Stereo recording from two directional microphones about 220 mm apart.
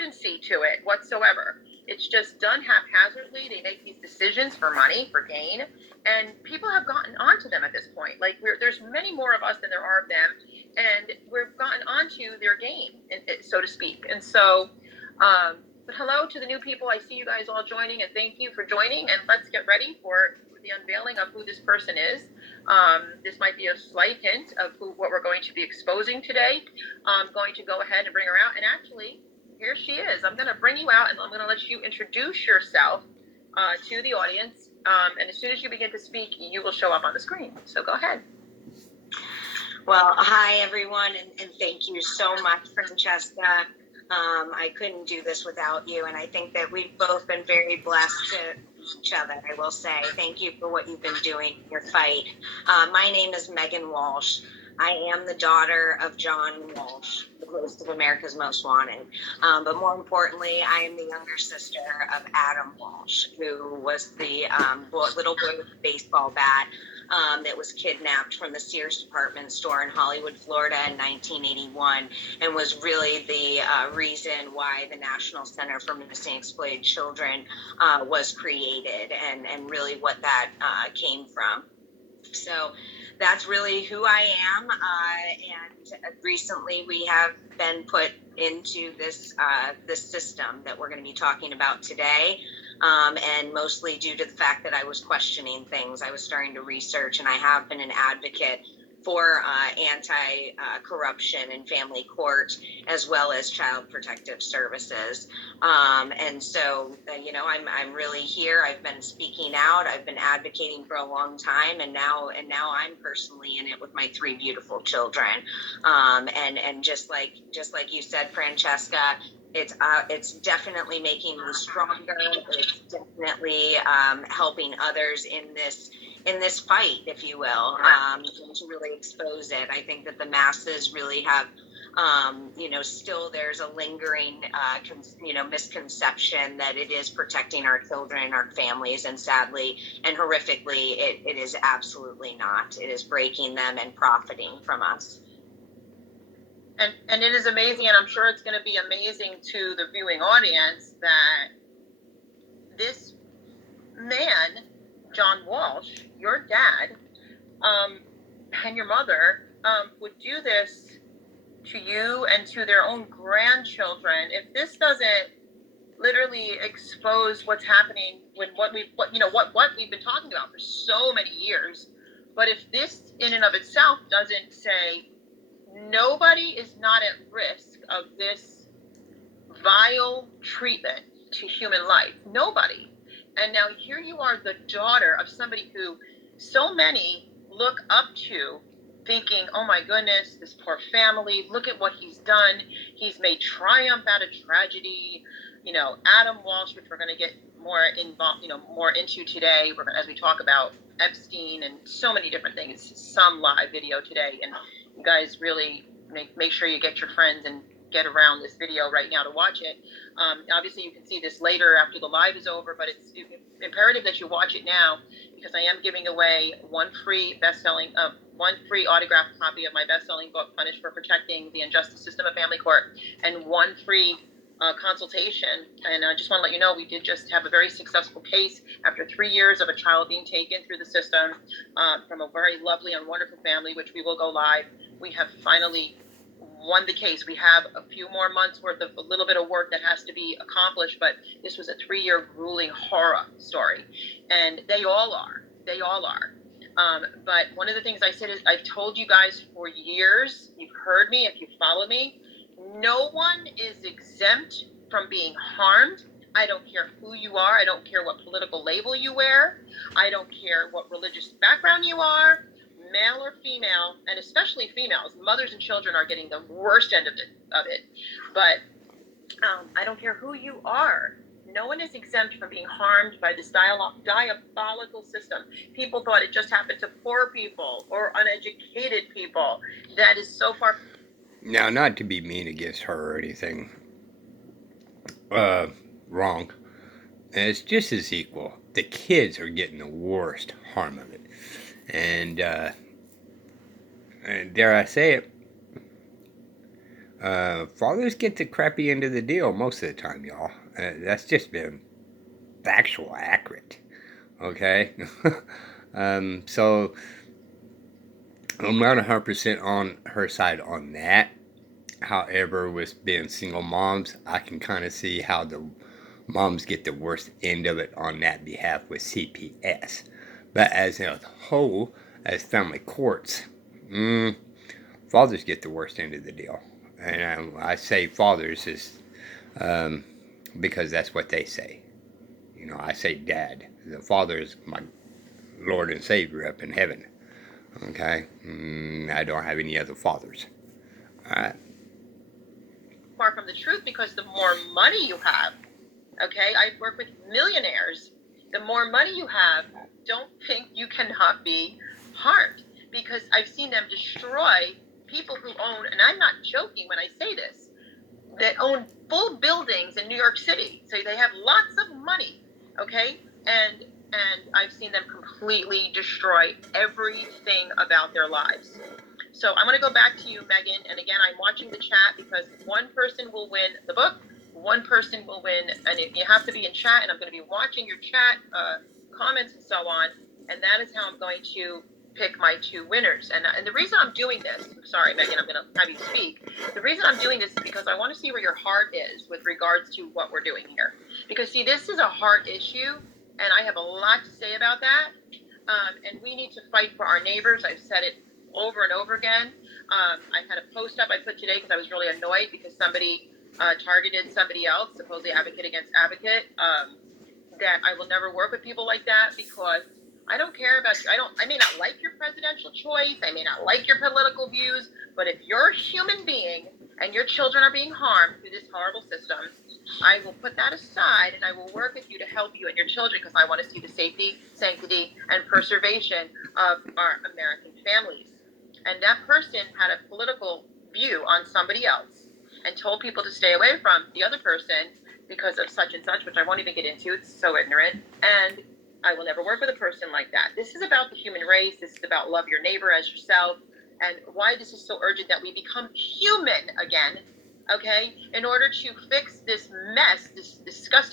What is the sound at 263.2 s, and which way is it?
A man's voice, 55° left (ahead or behind).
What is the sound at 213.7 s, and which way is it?
A man's voice, 55° left (ahead or behind).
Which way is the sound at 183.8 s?
55° left (ahead or behind).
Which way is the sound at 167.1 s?
55° left (ahead or behind).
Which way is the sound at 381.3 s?
55° left (ahead or behind).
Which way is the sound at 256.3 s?
55° left (ahead or behind).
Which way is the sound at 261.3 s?
55° left (ahead or behind).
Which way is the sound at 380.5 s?
55° left (ahead or behind).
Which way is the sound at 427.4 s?
55° left (ahead or behind).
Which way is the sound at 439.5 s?
55° left (ahead or behind).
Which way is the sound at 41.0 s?
55° left (ahead or behind).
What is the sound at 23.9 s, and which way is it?
A woman's voice, 55° left (ahead or behind).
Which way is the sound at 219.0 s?
55° left (ahead or behind).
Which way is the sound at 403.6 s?
55° left (ahead or behind).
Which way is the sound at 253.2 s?
55° left (ahead or behind).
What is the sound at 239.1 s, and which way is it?
Speech, 55° left (ahead or behind).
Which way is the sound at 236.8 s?
55° left (ahead or behind).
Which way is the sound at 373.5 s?
55° left (ahead or behind).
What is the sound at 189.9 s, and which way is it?
Speech, 55° left (ahead or behind).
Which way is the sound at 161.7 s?
55° left (ahead or behind).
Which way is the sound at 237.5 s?
55° left (ahead or behind).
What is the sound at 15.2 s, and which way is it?
A woman's voice, 55° left (ahead or behind).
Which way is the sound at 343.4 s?
55° left (ahead or behind).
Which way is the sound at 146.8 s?
55° left (ahead or behind).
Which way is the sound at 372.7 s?
20° left (ahead or behind).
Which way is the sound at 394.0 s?
55° left (ahead or behind).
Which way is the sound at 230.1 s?
55° left (ahead or behind).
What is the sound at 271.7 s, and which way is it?
A man's voice, 55° left (ahead or behind).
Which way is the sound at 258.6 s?
55° left (ahead or behind).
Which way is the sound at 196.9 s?
55° left (ahead or behind).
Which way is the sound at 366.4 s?
55° left (ahead or behind).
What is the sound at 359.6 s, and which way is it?
A woman's voice, 55° left (ahead or behind).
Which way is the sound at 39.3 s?
55° left (ahead or behind).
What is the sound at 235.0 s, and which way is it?
A man's voice, 55° left (ahead or behind).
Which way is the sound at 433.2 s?
55° left (ahead or behind).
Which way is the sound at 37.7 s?
55° left (ahead or behind).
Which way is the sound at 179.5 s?
55° left (ahead or behind).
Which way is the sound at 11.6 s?
55° left (ahead or behind).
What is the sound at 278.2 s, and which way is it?
A man's voice, 55° left (ahead or behind).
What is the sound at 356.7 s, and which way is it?
A woman's voice, 55° left (ahead or behind).